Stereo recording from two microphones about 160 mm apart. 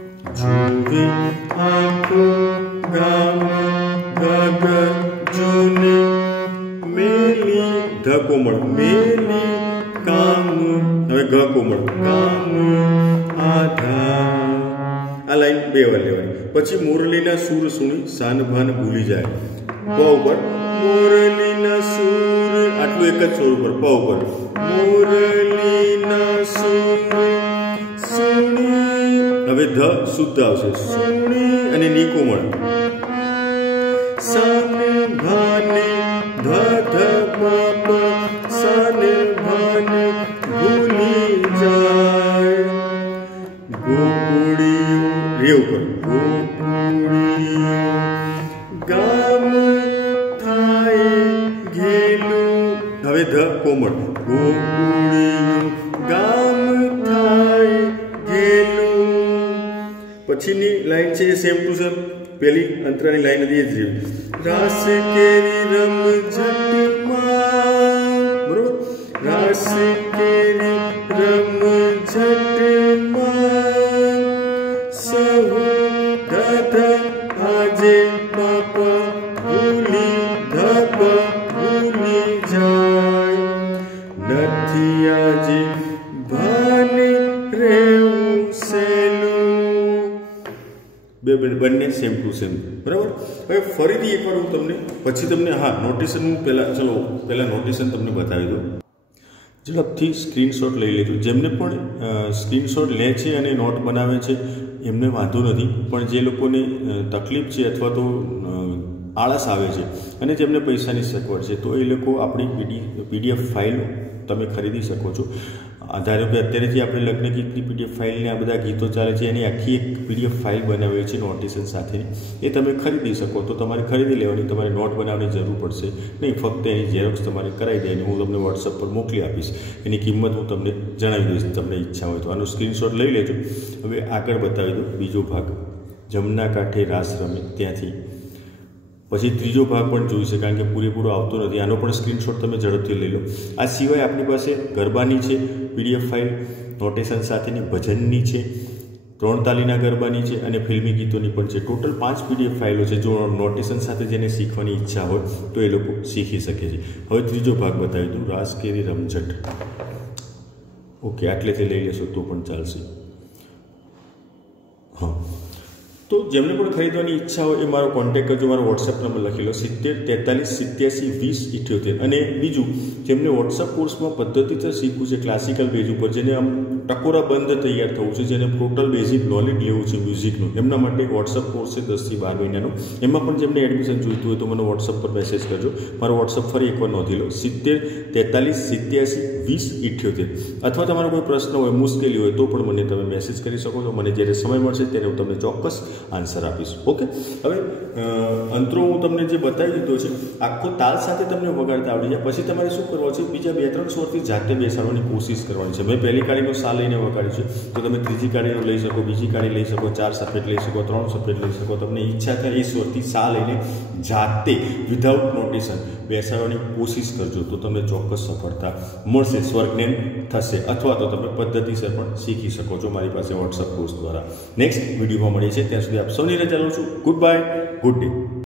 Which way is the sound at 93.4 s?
65° left (ahead or behind).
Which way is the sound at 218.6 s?
40° left (ahead or behind).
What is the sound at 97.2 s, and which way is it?
A man's voice, 50° left (ahead or behind).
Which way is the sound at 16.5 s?
70° left (ahead or behind).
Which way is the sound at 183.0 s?
35° left (ahead or behind).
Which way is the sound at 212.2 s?
45° left (ahead or behind).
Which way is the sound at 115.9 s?
40° left (ahead or behind).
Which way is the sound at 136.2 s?
45° left (ahead or behind).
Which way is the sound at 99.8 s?
40° left (ahead or behind).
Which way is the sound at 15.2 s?
70° left (ahead or behind).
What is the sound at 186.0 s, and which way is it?
A man's voice, 35° left (ahead or behind).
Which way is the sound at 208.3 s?
40° left (ahead or behind).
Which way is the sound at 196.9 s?
35° left (ahead or behind).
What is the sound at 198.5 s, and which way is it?
A man's voice, 50° left (ahead or behind).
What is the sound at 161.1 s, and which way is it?
A man's voice, 45° left (ahead or behind).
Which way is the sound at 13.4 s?
70° left (ahead or behind).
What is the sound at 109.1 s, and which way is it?
A man's voice, 40° left (ahead or behind).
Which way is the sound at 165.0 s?
40° left (ahead or behind).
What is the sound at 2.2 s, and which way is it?
Music, 20° right (ahead or behind).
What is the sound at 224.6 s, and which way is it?
Speech, 40° left (ahead or behind).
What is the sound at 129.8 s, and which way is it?
A man's voice, 40° left (ahead or behind).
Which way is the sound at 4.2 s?
70° left (ahead or behind).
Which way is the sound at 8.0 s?
65° left (ahead or behind).